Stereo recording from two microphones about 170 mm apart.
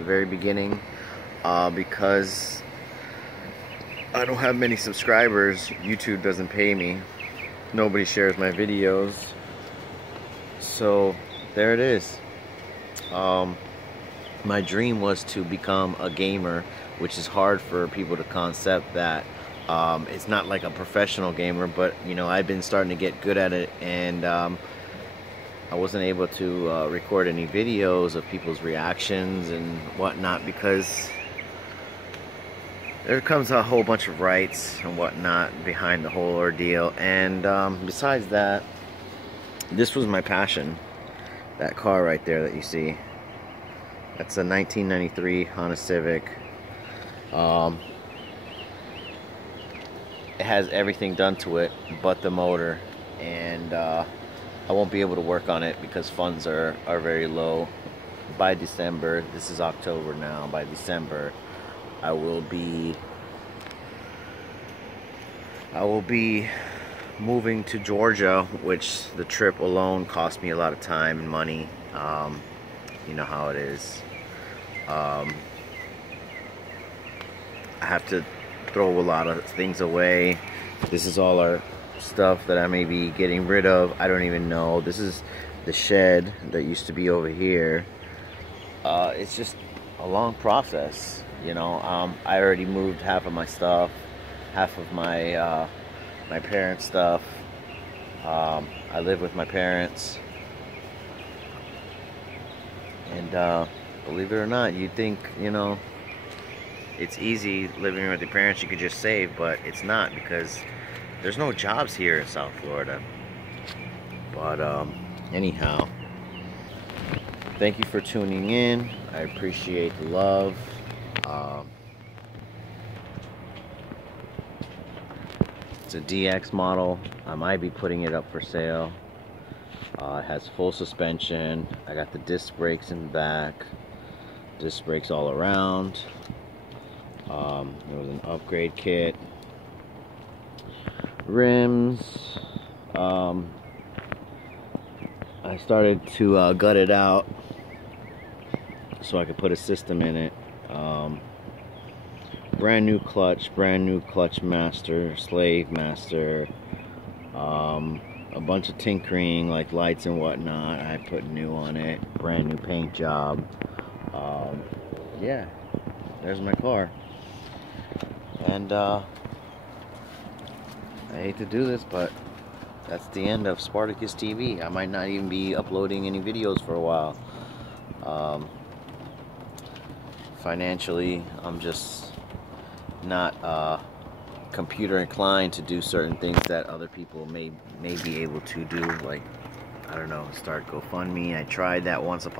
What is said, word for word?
the very beginning, uh, because I don't have many subscribers. YouTube doesn't pay me. Nobody shares my videos. So there it is. Um, my dream was to become a gamer, which is hard for people to concept that. Um, it's not like a professional gamer, but you know, I've been starting to get good at it, and um, I wasn't able to uh, record any videos of people's reactions and whatnot because there comes a whole bunch of rights and whatnot behind the whole ordeal. And um, besides that, this was my passion. That car right there that you see, that's a nineteen ninety-three Honda Civic. Um, it has everything done to it but the motor, and uh, I won't be able to work on it because funds are, are very low. By December, this is October now, by December I will be I will be moving to Georgia, which the trip alone cost me a lot of time and money. Um, you know how it is. Um, I have to throw a lot of things away. This is all our stuff that I may be getting rid of. I don't even know. This is the shed that used to be over here. Uh, it's just a long process, you know. um, I already moved half of my stuff, half of my uh, my parents' stuff. um, I live with my parents, and uh, believe it or not, you'd think, you know, it's easy living with your parents, you could just save, but it's not, because there's no jobs here in South Florida. But um, anyhow, thank you for tuning in. I appreciate the love. Um, it's a D X model. I might be putting it up for sale. Uh, it has full suspension. I got the disc brakes in the back. Disc brakes all around. Um, there was an upgrade kit. Rims. Um, I started to uh, gut it out so I could put a system in it. Um, brand new clutch, brand new clutch master, slave master. Um, a bunch of tinkering, like lights and whatnot. I put new on it. Brand new paint job. Um, yeah, there's my car. And uh, I hate to do this, but that's the end of Spartacus T V. I might not even be uploading any videos for a while. Um, financially, I'm just not uh, computer inclined to do certain things that other people may may be able to do. Like, I don't know, start GoFundMe. I tried that once upon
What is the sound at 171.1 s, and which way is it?
Speech, 10° right (ahead or behind).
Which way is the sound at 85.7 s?
15° left (ahead or behind).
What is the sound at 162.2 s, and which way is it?
Speech, 35° left (ahead or behind).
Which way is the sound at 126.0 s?
10° left (ahead or behind).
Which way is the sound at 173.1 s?
Centre (ahead or behind).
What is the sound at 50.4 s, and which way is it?
Speech, 10° right (ahead or behind).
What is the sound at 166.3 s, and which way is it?
Speech, 60° left (ahead or behind).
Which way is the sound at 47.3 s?
60° left (ahead or behind).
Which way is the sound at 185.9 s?
25° left (ahead or behind).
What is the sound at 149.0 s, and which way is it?
Speech, 45° left (ahead or behind).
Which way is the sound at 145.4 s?
35° left (ahead or behind).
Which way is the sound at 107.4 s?
10° left (ahead or behind).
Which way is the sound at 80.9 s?
60° left (ahead or behind).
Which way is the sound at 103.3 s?
10° right (ahead or behind).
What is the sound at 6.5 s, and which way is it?
Speech, 10° left (ahead or behind).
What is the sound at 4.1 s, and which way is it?
Speech, 5° left (ahead or behind).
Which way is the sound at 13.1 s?
5° left (ahead or behind).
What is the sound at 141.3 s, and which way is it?
Speech, 30° left (ahead or behind).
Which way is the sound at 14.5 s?
5° left (ahead or behind).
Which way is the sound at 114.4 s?
10° left (ahead or behind).